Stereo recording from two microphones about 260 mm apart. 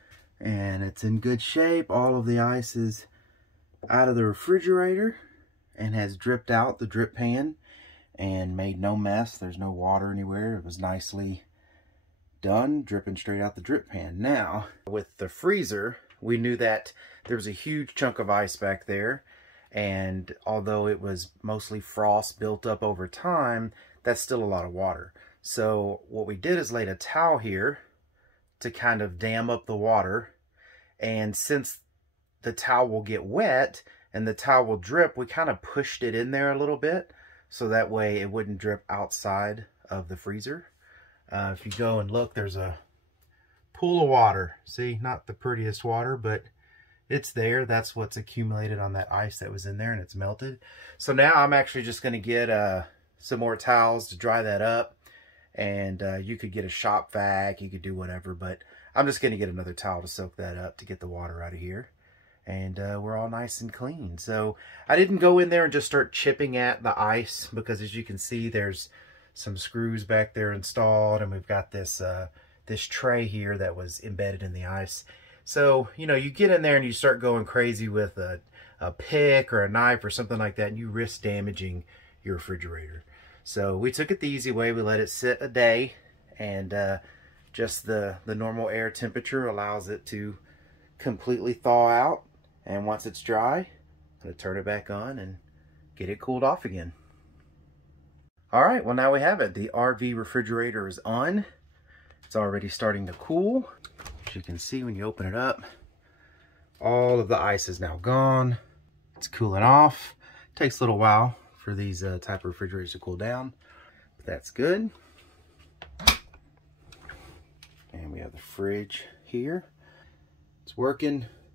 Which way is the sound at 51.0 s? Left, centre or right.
Centre.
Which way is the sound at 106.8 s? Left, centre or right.
Centre.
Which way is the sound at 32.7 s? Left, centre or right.
Centre.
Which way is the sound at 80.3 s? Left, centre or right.
Centre.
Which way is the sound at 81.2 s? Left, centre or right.
Centre.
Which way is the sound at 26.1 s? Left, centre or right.
Centre.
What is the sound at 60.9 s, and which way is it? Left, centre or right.
Speech, centre.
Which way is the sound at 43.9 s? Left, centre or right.
Centre.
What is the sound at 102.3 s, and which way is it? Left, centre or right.
Speech, centre.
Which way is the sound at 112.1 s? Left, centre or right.
Centre.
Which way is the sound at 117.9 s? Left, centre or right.
Centre.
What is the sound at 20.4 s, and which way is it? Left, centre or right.
Speech, centre.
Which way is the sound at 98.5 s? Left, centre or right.
Centre.